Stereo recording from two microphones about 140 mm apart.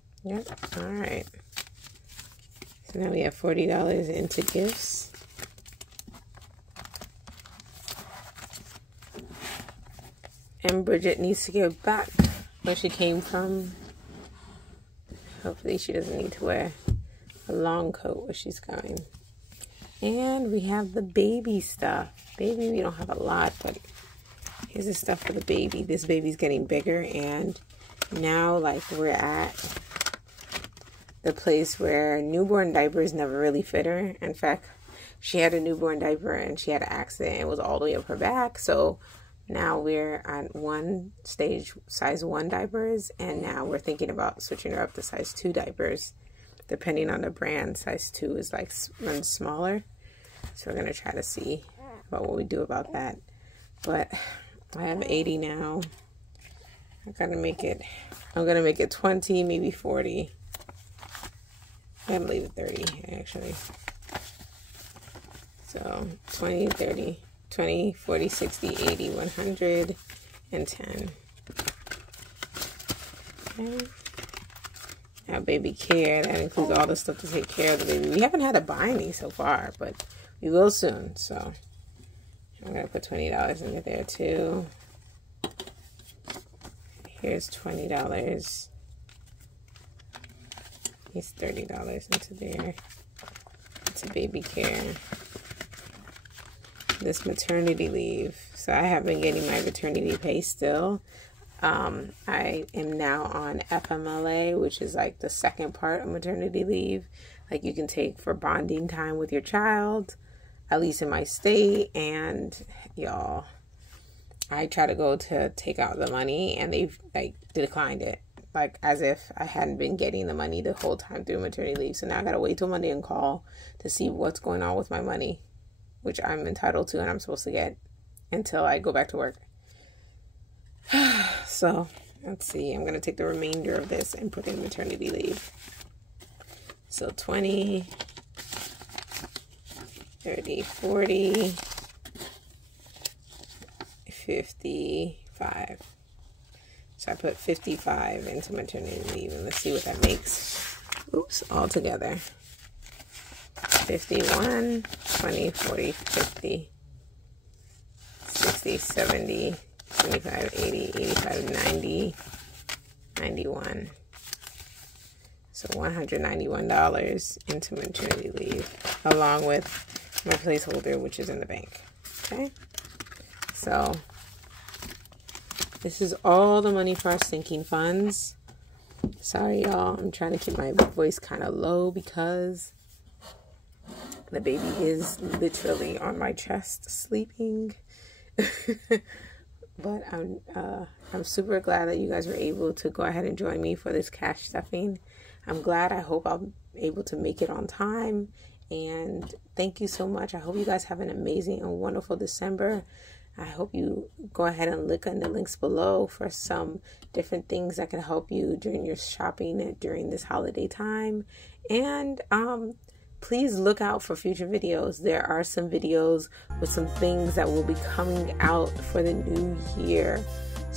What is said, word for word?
Yep, all right. So now we have forty dollars into gifts. And Bridget needs to go back where she came from. Hopefully she doesn't need to wear a long coat where she's going. And we have the baby stuff. Baby, we don't have a lot, but here's the stuff for the baby. This baby's getting bigger, and now like we're at the place where newborn diapers never really fit her. In fact, she had a newborn diaper and she had an accident. It was all the way up her back. So now we're at one stage, size one diapers, and now we're thinking about switching her up to size two diapers. Depending on the brand, size two is like runs smaller. So we're gonna try to see about what we do about that. But I have eighty now. I gotta make it, I'm gonna make it twenty, maybe forty. I'm gonna leave it thirty actually. So twenty, thirty. twenty, forty, sixty, eighty, one hundred, and ten. Okay. Now baby care, that includes all the stuff to take care of the baby. We haven't had to buy any so far, but we will soon. So I'm going to put twenty dollars into there too. Here's twenty dollars. Here's thirty dollars into there. Into baby care. This maternity leave. So I have been getting my maternity pay still. Um, I am now on F M L A, which is like the second part of maternity leave. Like you can take for bonding time with your child, at least in my state. And y'all, I try to go to take out the money and they've like declined it. Like as if I hadn't been getting the money the whole time through maternity leave. So now I gotta wait till Monday and call to see what's going on with my money, which I'm entitled to and I'm supposed to get until I go back to work. So, let's see. I'm going to take the remainder of this and put in maternity leave. So, twenty, thirty, forty, fifty-five. So, I put fifty-five into maternity leave, and let's see what that makes. Oops, all together. fifty-one, twenty, forty, fifty, sixty, seventy, seventy-five, eighty, eighty-five, ninety, ninety-one. So one hundred ninety-one dollars into maternity leave, along with my placeholder, which is in the bank. Okay? So this is all the money for our sinking funds. Sorry, y'all. I'm trying to keep my voice kind of low because the baby is literally on my chest sleeping. But I'm uh, I'm super glad that you guys were able to go ahead and join me for this cash stuffing. I'm glad. I hope I'm able to make it on time. And thank you so much. I hope you guys have an amazing and wonderful December. I hope you go ahead and look on the links below for some different things that can help you during your shopping during this holiday time. And um, please look out for future videos. There are some videos with some things that will be coming out for the new year.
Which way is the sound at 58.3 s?
30° right (ahead or behind).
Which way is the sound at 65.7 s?
55° right (ahead or behind).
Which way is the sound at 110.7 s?
25° right (ahead or behind).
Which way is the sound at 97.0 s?
60° right (ahead or behind).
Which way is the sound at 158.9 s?
15° right (ahead or behind).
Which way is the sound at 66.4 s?
50° right (ahead or behind).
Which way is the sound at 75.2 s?
60° right (ahead or behind).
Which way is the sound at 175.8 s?
40° right (ahead or behind).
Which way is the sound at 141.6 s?
25° right (ahead or behind).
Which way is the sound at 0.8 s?
Centre (ahead or behind).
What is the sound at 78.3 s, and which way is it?
Speech, 35° right (ahead or behind).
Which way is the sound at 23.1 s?
30° right (ahead or behind).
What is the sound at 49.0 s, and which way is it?
Speech, 30° right (ahead or behind).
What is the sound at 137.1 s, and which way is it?
Speech, 50° right (ahead or behind).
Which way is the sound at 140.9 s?
50° right (ahead or behind).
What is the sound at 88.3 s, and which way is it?
Speech, 50° right (ahead or behind).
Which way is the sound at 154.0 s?
10° left (ahead or behind).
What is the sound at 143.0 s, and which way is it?
Scissors, 30° right (ahead or behind).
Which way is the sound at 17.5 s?
30° right (ahead or behind).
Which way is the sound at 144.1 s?
50° right (ahead or behind).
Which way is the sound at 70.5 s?
55° right (ahead or behind).